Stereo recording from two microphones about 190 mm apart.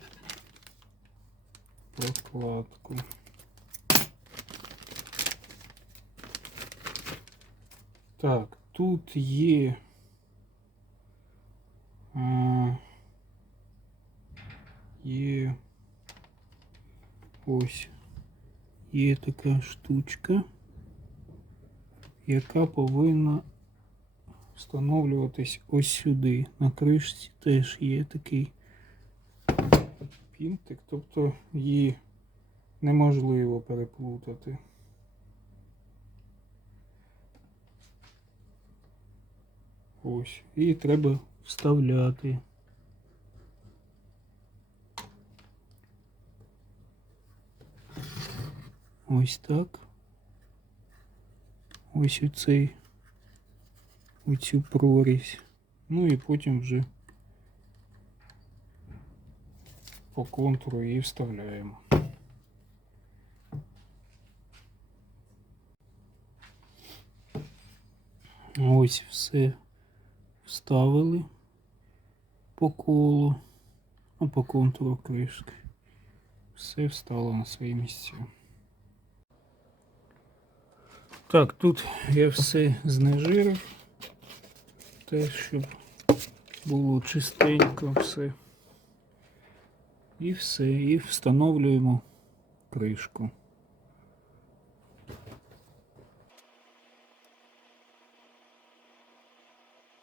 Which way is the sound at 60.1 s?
45° right (ahead or behind).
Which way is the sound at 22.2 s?
45° right (ahead or behind).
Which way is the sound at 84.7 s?
50° right (ahead or behind).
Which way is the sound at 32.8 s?
50° right (ahead or behind).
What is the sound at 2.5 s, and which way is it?
Speech, 50° right (ahead or behind).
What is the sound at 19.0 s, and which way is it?
Speech, 35° right (ahead or behind).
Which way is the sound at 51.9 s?
35° right (ahead or behind).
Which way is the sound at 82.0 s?
55° right (ahead or behind).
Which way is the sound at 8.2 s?
50° right (ahead or behind).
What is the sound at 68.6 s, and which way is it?
Speech, 30° right (ahead or behind).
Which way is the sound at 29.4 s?
10° right (ahead or behind).